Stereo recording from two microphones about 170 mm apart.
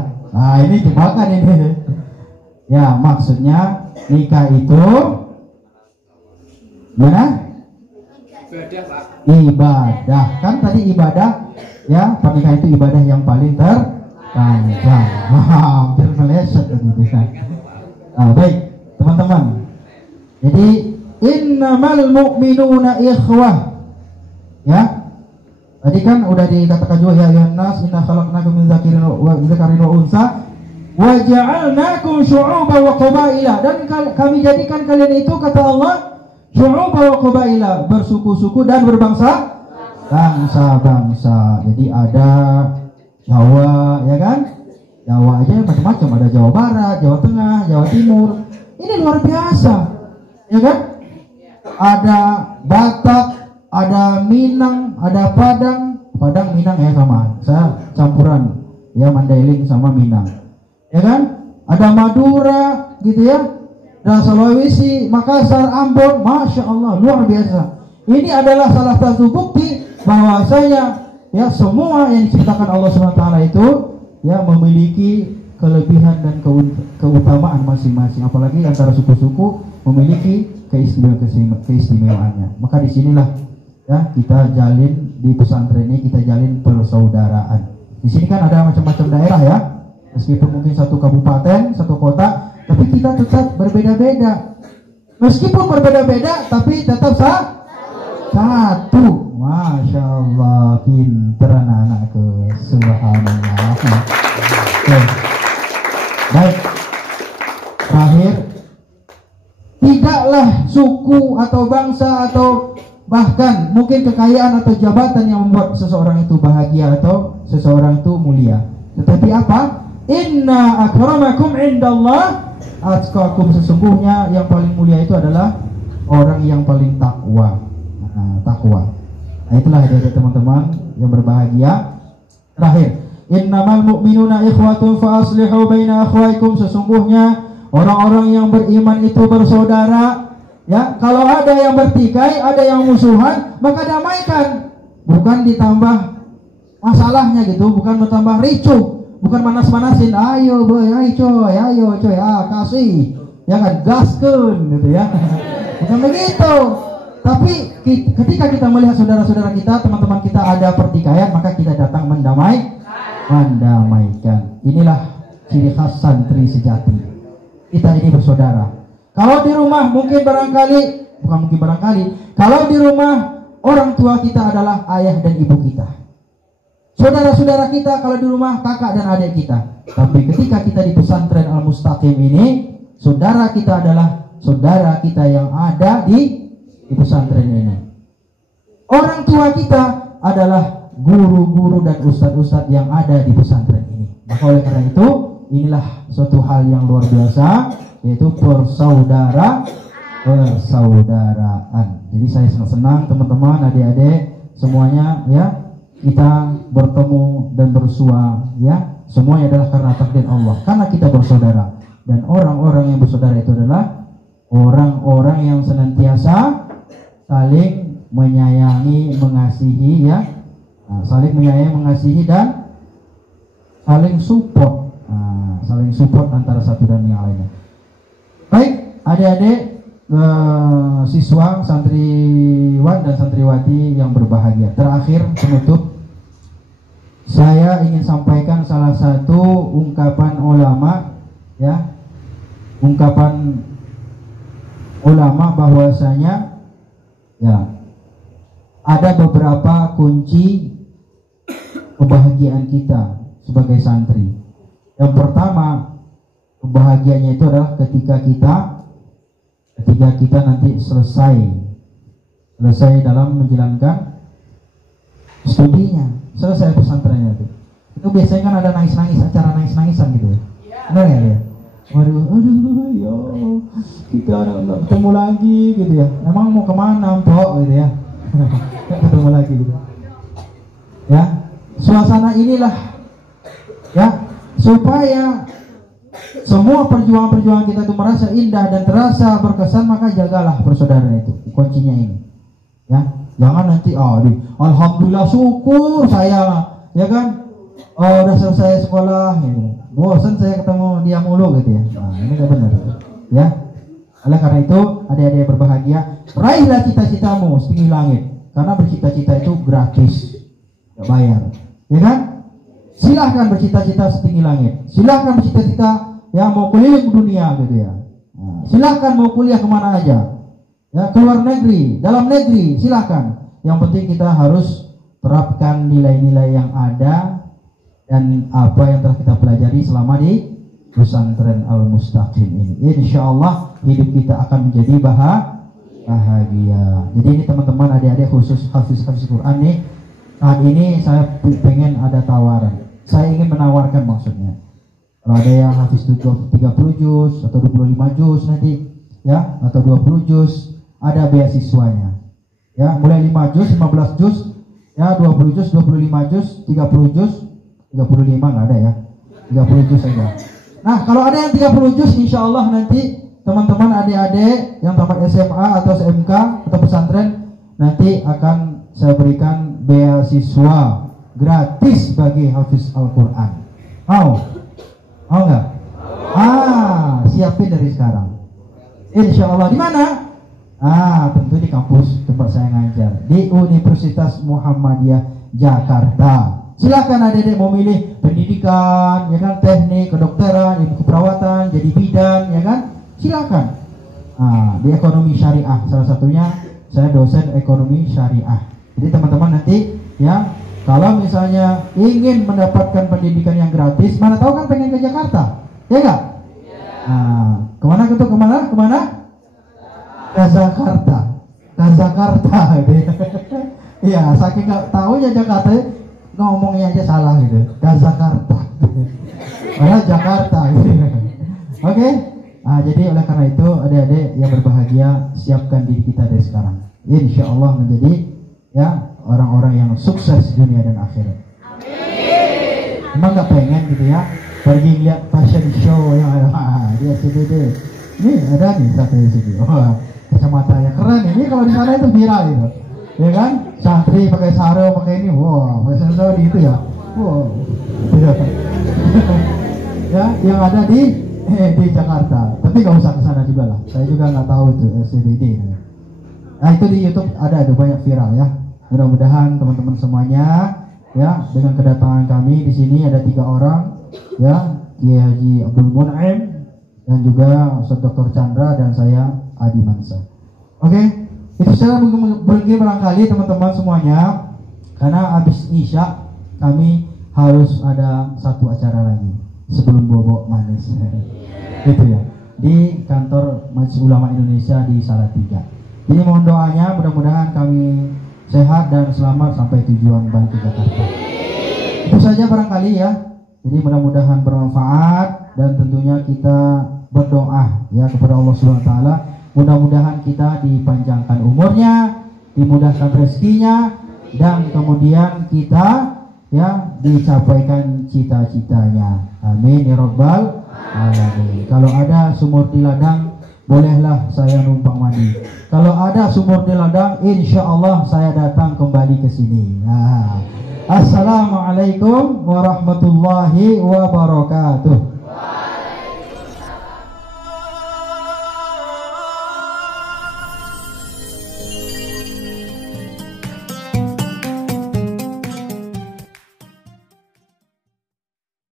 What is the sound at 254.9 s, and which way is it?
Speech, 15° right (ahead or behind).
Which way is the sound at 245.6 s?
10° right (ahead or behind).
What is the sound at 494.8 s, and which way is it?
A man's voice, 10° right (ahead or behind).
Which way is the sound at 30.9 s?
10° right (ahead or behind).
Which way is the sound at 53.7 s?
10° right (ahead or behind).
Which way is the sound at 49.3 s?
10° right (ahead or behind).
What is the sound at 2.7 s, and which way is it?
Speech, 10° right (ahead or behind).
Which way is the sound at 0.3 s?
10° right (ahead or behind).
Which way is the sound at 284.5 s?
10° right (ahead or behind).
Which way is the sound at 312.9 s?
10° right (ahead or behind).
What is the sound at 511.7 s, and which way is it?
A man's voice, 10° right (ahead or behind).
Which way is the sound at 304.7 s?
10° right (ahead or behind).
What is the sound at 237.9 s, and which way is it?
Speech, 10° right (ahead or behind).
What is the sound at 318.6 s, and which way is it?
A man's voice, 10° right (ahead or behind).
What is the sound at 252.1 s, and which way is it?
Speech, 10° right (ahead or behind).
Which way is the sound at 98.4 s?
10° right (ahead or behind).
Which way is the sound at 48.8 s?
10° right (ahead or behind).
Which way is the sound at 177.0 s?
10° right (ahead or behind).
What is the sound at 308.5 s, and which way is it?
A man's voice, 10° right (ahead or behind).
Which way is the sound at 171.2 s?
10° right (ahead or behind).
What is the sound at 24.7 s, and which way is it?
A man's voice, 10° right (ahead or behind).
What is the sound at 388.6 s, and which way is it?
Mantra, 10° right (ahead or behind).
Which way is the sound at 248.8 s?
10° right (ahead or behind).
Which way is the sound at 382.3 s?
15° right (ahead or behind).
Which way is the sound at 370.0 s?
10° right (ahead or behind).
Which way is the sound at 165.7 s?
10° right (ahead or behind).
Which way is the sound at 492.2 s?
10° right (ahead or behind).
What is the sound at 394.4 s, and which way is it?
Mantra, 10° right (ahead or behind).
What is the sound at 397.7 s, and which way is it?
Mantra, 5° right (ahead or behind).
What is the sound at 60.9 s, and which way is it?
Speech, 10° right (ahead or behind).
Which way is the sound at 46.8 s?
10° right (ahead or behind).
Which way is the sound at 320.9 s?
10° right (ahead or behind).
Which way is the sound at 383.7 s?
10° right (ahead or behind).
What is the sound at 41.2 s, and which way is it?
A man's voice, 10° right (ahead or behind).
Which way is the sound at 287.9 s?
10° right (ahead or behind).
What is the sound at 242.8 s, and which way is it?
Speech, 10° right (ahead or behind).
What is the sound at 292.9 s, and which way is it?
Speech, 10° right (ahead or behind).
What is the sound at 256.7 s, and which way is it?
Speech, 15° right (ahead or behind).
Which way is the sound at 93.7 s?
10° right (ahead or behind).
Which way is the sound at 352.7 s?
10° right (ahead or behind).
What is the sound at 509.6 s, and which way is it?
A man's voice, 10° right (ahead or behind).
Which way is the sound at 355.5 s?
10° right (ahead or behind).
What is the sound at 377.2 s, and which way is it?
A man's voice, 10° right (ahead or behind).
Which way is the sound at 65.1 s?
10° right (ahead or behind).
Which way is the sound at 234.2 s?
10° right (ahead or behind).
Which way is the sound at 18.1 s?
10° right (ahead or behind).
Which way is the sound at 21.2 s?
10° right (ahead or behind).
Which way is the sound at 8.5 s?
60° right (ahead or behind).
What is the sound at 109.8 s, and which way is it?
A man's voice, 10° right (ahead or behind).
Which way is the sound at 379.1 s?
10° right (ahead or behind).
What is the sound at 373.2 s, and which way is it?
A man's voice, 25° right (ahead or behind).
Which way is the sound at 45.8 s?
10° right (ahead or behind).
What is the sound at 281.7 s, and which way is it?
Speech, 10° right (ahead or behind).